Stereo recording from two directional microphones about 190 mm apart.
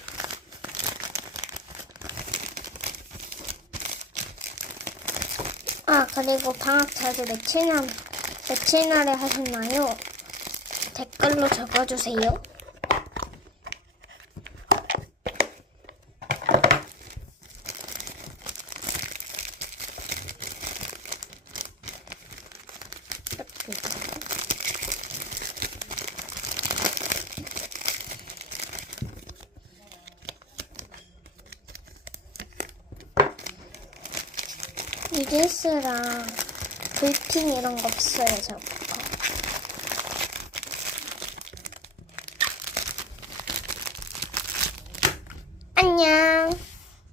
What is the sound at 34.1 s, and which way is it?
Crumpling, 35° right (ahead or behind).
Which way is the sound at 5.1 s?
30° right (ahead or behind).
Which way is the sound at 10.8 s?
20° right (ahead or behind).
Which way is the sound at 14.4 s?
70° right (ahead or behind).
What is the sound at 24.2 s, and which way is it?
Crumpling, 35° right (ahead or behind).